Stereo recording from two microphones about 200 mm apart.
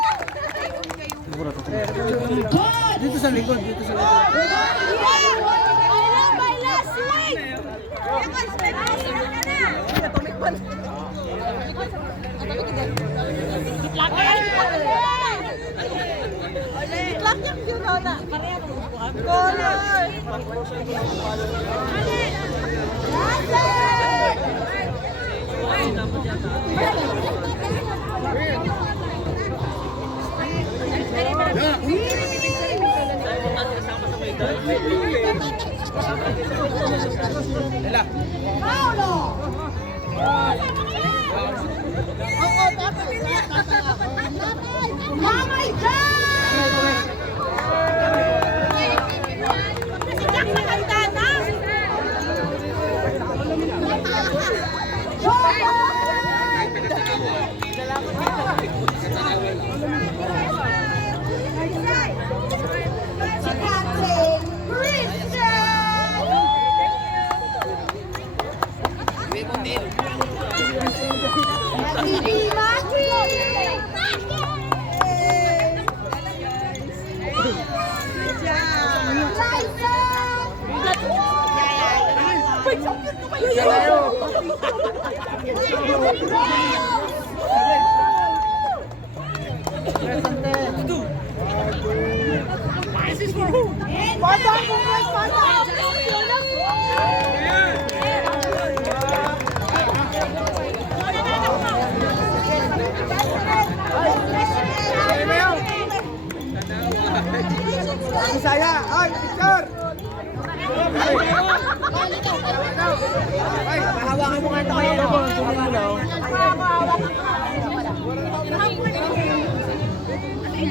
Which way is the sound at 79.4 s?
15° left (ahead or behind).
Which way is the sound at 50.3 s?
Centre (ahead or behind).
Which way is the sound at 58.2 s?
5° left (ahead or behind).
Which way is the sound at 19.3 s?
15° right (ahead or behind).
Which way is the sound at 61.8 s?
45° right (ahead or behind).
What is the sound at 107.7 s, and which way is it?
Chatter, 20° left (ahead or behind).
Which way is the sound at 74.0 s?
5° left (ahead or behind).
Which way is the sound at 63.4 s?
15° left (ahead or behind).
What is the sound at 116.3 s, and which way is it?
Chatter, 10° left (ahead or behind).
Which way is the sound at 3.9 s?
35° right (ahead or behind).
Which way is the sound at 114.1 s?
Centre (ahead or behind).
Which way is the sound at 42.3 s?
55° left (ahead or behind).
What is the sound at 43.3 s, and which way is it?
Chatter, 60° left (ahead or behind).